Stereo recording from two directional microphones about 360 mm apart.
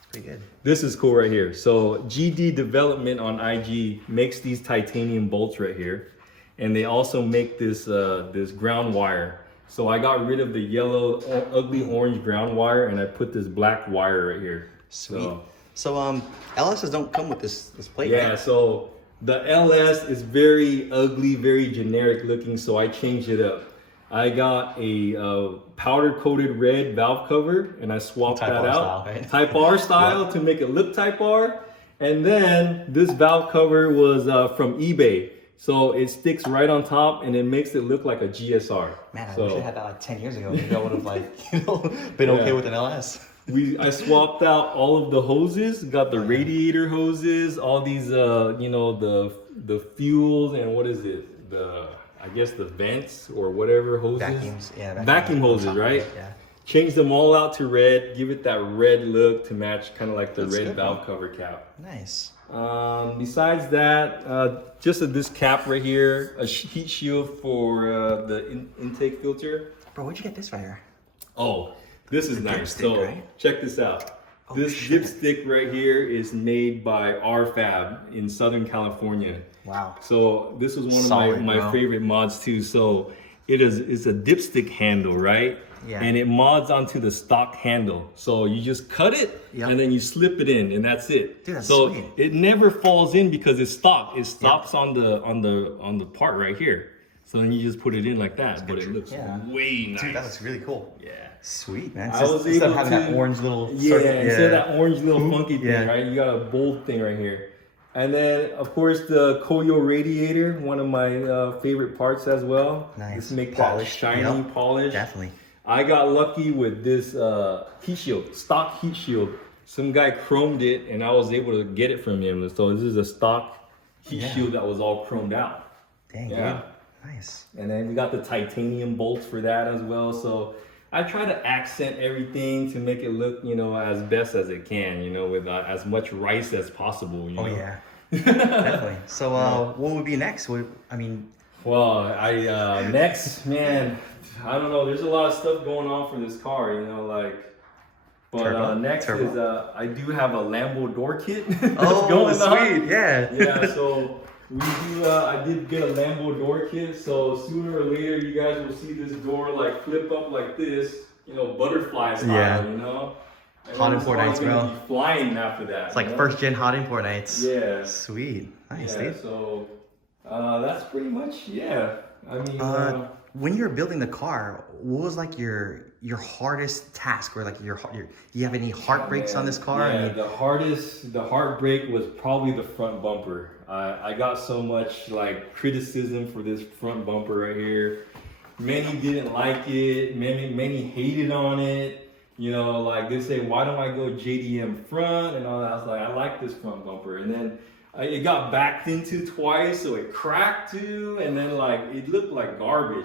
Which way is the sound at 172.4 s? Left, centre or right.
Centre.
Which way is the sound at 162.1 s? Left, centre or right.
Centre.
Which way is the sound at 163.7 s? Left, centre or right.
Centre.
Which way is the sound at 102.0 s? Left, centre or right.
Left.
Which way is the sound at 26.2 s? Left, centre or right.
Centre.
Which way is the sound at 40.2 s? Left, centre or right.
Centre.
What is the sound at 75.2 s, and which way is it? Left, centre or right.
A man's voice, centre.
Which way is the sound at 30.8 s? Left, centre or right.
Centre.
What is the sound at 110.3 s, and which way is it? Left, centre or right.
Speech, centre.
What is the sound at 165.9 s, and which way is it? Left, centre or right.
Speech, centre.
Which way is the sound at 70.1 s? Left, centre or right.
Centre.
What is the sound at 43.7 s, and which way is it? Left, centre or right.
A man's voice, centre.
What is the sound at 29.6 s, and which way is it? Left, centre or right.
A man's voice, centre.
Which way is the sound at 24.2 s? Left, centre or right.
Centre.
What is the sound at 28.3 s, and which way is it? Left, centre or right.
A man's voice, centre.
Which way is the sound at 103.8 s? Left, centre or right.
Left.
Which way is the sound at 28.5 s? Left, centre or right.
Centre.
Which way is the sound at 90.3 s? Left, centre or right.
Centre.